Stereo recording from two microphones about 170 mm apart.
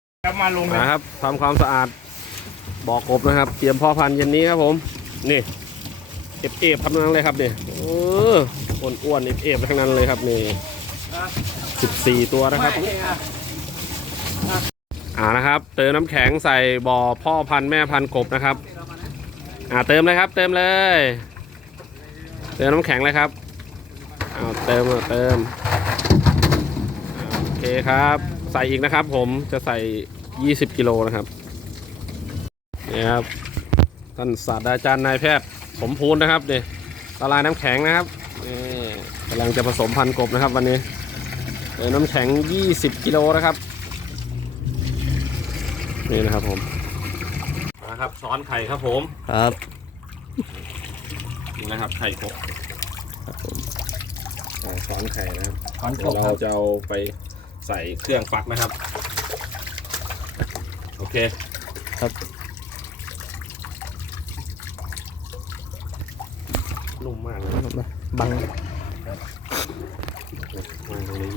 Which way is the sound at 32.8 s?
Centre (ahead or behind).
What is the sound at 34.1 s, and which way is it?
Speech, 20° left (ahead or behind).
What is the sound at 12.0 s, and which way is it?
Speech, 30° left (ahead or behind).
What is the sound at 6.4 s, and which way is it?
Speech, 25° left (ahead or behind).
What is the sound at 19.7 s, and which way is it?
Speech, 5° left (ahead or behind).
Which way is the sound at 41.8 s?
20° left (ahead or behind).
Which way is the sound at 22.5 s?
Centre (ahead or behind).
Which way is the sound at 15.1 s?
5° left (ahead or behind).